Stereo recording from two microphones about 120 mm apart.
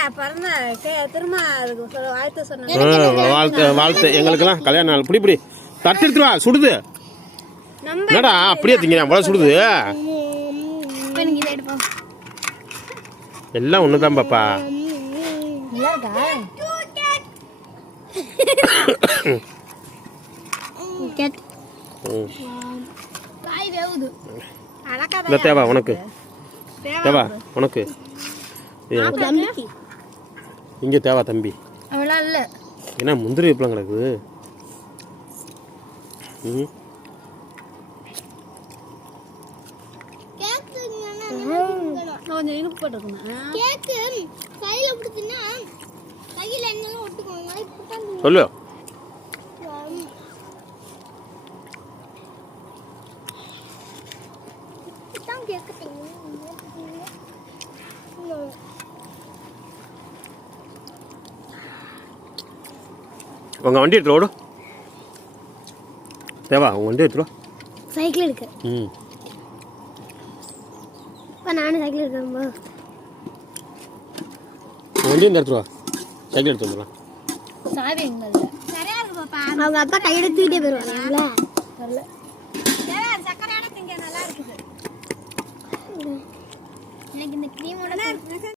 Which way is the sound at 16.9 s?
10° left (ahead or behind).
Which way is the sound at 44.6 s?
40° right (ahead or behind).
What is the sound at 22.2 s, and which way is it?
Speech, 55° right (ahead or behind).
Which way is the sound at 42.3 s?
55° right (ahead or behind).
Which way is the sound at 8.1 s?
15° right (ahead or behind).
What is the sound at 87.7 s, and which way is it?
Speech, 75° right (ahead or behind).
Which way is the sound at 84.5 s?
10° left (ahead or behind).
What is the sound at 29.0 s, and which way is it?
Speech, 50° right (ahead or behind).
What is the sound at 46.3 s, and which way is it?
A child's voice, 40° right (ahead or behind).